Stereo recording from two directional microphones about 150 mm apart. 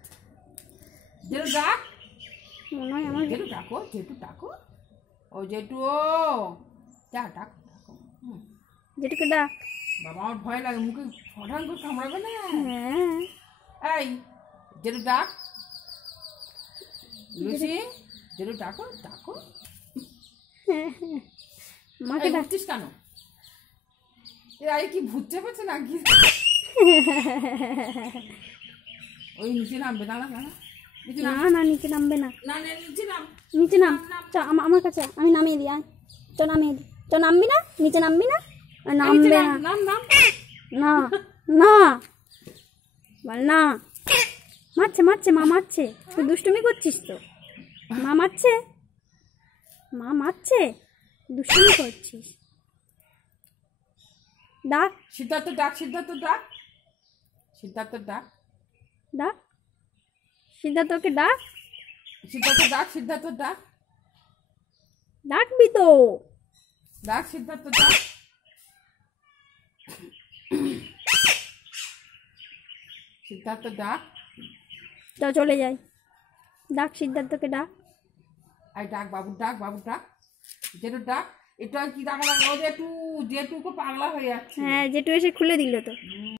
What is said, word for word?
জেঠু ডাক মনে হয় আমার জেঠু ডাকো জেঠু ডাকো ও জেঠু ও যা ডাক ডাকো জেঠুকে ডাক বাবা আমার ভয় লাগে মুখে ফটান করে কামড়াবে না হ্যাঁ এই জেঠু ডাক লুচি জেঠু ডাকো ডাকো মাকে ডাকছিস কেন এর আগে কি ভূত চেপেছে নাকি ওই নিচে নামবে না না না না নিচে নামবে না না না নিচে নাম নিচে নাম চ আমার কাছে আমি নামিয়ে দিই আয় চ নামিয়ে দিই চ নামবি না নিচে নামবি না নামবে না নাম নাম না না বল না মারছে মারছে মা মারছে তুই দুষ্টুমি করছিস তো মা মারছে মা মারছে দুষ্টুমি করছিস ডাক সিদ্ধার্থ ডাক সিদ্ধার্থ ডাক সিদ্ধার্থ ডাক ডাক সিদ্ধার্থকে ডাক সিদ্ধার্থ ডাক সিদ্ধার্থ ডাক ডাকবি তো ডাক সিদ্ধার্থ ডাক সিদ্ধার্থ ডাক তো চলে যাই ডাক সিদ্ধার্থকে ডাক আই ডাক বাবু ডাক বাবু ডাক জেঠু ডাক এটা কি ডাকা লাগলো জেঠু জেঠু কো পাগলা হয়ে যাচ্ছে হ্যাঁ জেঠু এসে খুলে দিল তো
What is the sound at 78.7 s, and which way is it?
A woman's voice, 5° right (ahead or behind).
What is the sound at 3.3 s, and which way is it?
A woman's voice, 10° right (ahead or behind).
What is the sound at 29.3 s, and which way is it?
Speech, 5° right (ahead or behind).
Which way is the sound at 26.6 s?
10° left (ahead or behind).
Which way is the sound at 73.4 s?
10° right (ahead or behind).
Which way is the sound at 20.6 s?
10° left (ahead or behind).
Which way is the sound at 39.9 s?
10° right (ahead or behind).